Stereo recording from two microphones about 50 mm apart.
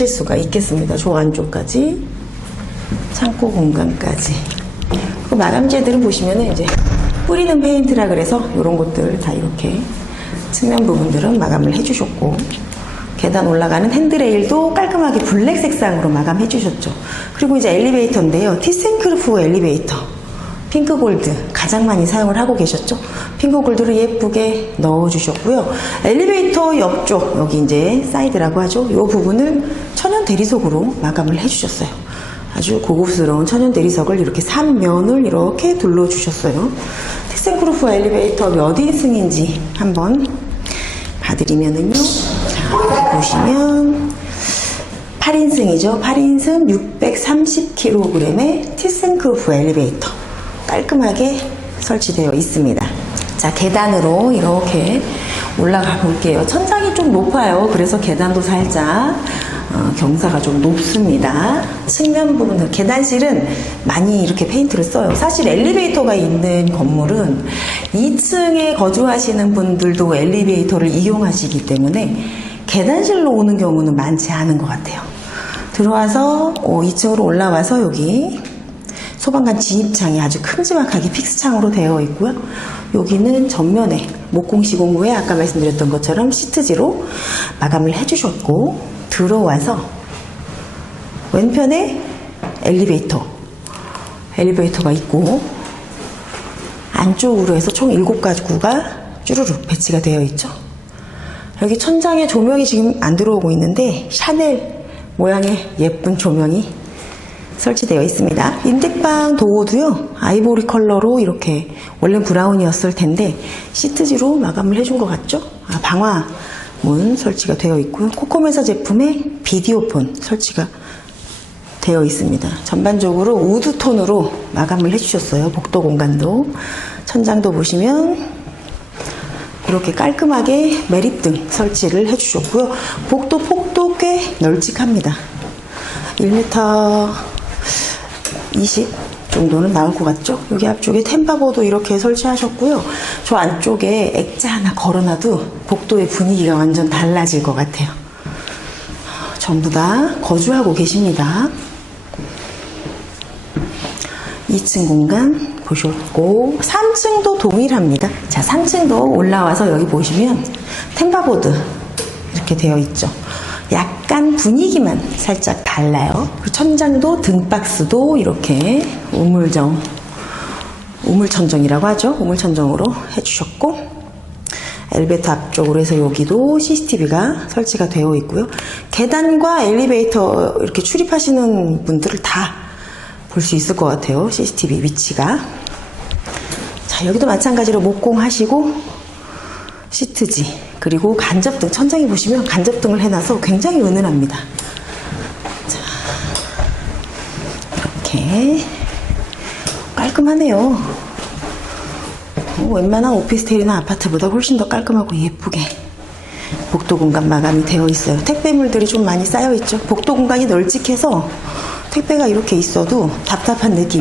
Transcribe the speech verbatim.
수가 있겠습니다. 조 안쪽까지 창고 공간까지. 그 마감재들은 보시면은 이제 뿌리는 페인트라 그래서 이런 것들 다 이렇게 측면 부분들은 마감을 해주셨고, 계단 올라가는 핸드레일도 깔끔하게 블랙 색상으로 마감해 주셨죠. 그리고 이제 엘리베이터인데요. 티센크루프 엘리베이터 핑크 골드 가장 많이 사용을 하고 계셨죠. 핑크 골드를 예쁘게 넣어 주셨고요. 엘리베이터 옆쪽 여기 이제 사이드라고 하죠. 이 부분을 천연 대리석으로 마감을 해 주셨어요. 아주 고급스러운 천연 대리석을 이렇게 삼 면을 이렇게 둘러 주셨어요. 티센크루프 엘리베이터 몇 인승인지 한번 봐드리면은요. 자, 보시면 팔 인승이죠. 팔 인승 육백삼십 킬로그램의 티센크루프 엘리베이터 깔끔하게 설치되어 있습니다. 자, 계단으로 이렇게 올라가 볼게요. 천장이 좀 높아요. 그래서 계단도 살짝 어, 경사가 좀 높습니다. 측면 부분은 계단실은 많이 이렇게 페인트를 써요. 사실 엘리베이터가 있는 건물은 이 층에 거주하시는 분들도 엘리베이터를 이용하시기 때문에 계단실로 오는 경우는 많지 않은 것 같아요. 들어와서 어, 이 층으로 올라와서 여기 소방관 진입창이 아주 큼지막하게 픽스창으로 되어 있고요. 여기는 전면에 목공 시공 후에 아까 말씀드렸던 것처럼 시트지로 마감을 해주셨고, 들어와서 왼편에 엘리베이터 엘리베이터가 있고, 안쪽으로 해서 총 일곱 가구가 쭈루룩 배치가 되어 있죠. 여기 천장에 조명이 지금 안 들어오고 있는데 샤넬 모양의 예쁜 조명이 설치되어 있습니다. 인대방 도어도요, 아이보리 컬러로 이렇게, 원래 브라운이었을 텐데 시트지로 마감을 해준 것 같죠? 아, 방화문 설치가 되어 있고요. 코코메사 제품의 비디오폰 설치가 되어 있습니다. 전반적으로 우드톤으로 마감을 해주셨어요. 복도 공간도. 천장도 보시면 이렇게 깔끔하게 매립등 설치를 해주셨고요. 복도 폭도 꽤 널찍합니다. 일 미터 이십 정도는 나올 것 같죠? 여기 앞쪽에 템바고도 이렇게 설치하셨고요. 저 안쪽에 액자 하나 걸어놔도 복도의 분위기가 완전 달라질 것 같아요. 전부 다 거주하고 계십니다. 이 층 공간 보셨고, 삼 층도 동일합니다. 자, 삼 층도 올라와서 여기 보시면 템바보드 이렇게 되어 있죠. 약간 분위기만 살짝 달라요. 천장도 등박스도 이렇게 우물정, 우물천정이라고 하죠. 우물천정으로 해주셨고, 엘리베이터 앞쪽으로 해서 여기도 씨씨티비가 설치가 되어 있고요. 계단과 엘리베이터 이렇게 출입하시는 분들을 다 볼 수 있을 것 같아요. 씨씨티비 위치가. 자, 여기도 마찬가지로 목공하시고 시트지, 그리고 간접등, 천장에 보시면 간접등을 해놔서 굉장히 은은합니다. 자, 이렇게 깔끔하네요. 웬만한 오피스텔이나 아파트보다 훨씬 더 깔끔하고 예쁘게 복도 공간 마감이 되어 있어요. 택배물들이 좀 많이 쌓여 있죠. 복도 공간이 널찍해서 택배가 이렇게 있어도 답답한 느낌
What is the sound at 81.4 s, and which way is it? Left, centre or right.
A woman's voice, centre.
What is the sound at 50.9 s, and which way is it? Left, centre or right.
Speech, centre.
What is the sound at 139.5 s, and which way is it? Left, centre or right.
Speech, centre.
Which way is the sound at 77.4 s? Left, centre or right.
Centre.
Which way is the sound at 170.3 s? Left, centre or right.
Centre.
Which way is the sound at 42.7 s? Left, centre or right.
Centre.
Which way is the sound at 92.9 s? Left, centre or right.
Centre.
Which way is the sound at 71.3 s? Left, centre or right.
Left.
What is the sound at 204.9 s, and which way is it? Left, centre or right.
Speech, centre.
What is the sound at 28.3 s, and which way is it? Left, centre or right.
A woman's voice, centre.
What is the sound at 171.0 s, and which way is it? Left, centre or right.
Speech, centre.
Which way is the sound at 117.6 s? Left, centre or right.
Centre.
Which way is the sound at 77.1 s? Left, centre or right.
Centre.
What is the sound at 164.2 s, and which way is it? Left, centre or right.
A woman's voice, centre.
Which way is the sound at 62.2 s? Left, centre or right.
Centre.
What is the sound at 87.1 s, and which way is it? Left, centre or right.
A woman's voice, centre.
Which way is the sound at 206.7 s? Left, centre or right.
Centre.